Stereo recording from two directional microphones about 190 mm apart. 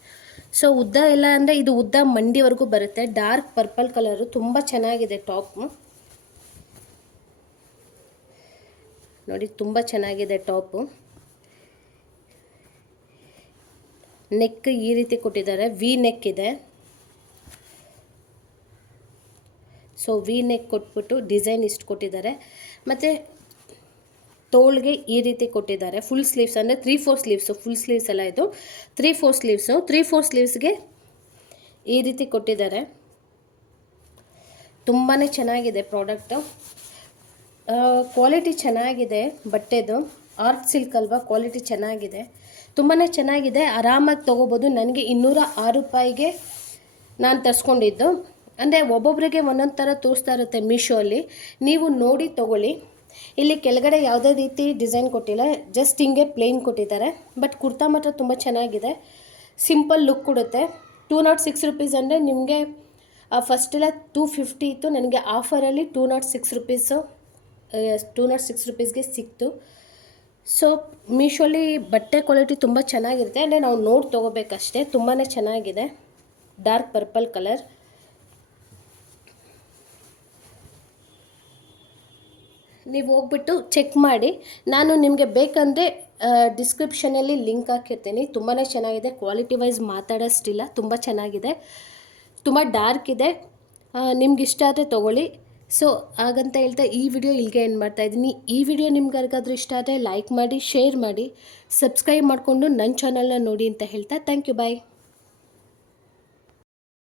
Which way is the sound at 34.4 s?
50° left (ahead or behind).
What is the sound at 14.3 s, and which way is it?
A woman's voice, 50° left (ahead or behind).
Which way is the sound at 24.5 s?
50° left (ahead or behind).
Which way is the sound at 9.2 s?
45° left (ahead or behind).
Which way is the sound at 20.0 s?
50° left (ahead or behind).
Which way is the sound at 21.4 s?
50° left (ahead or behind).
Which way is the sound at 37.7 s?
45° left (ahead or behind).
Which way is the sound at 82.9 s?
60° left (ahead or behind).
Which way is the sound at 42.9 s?
45° left (ahead or behind).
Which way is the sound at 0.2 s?
60° left (ahead or behind).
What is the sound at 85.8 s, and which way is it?
Speech, 25° left (ahead or behind).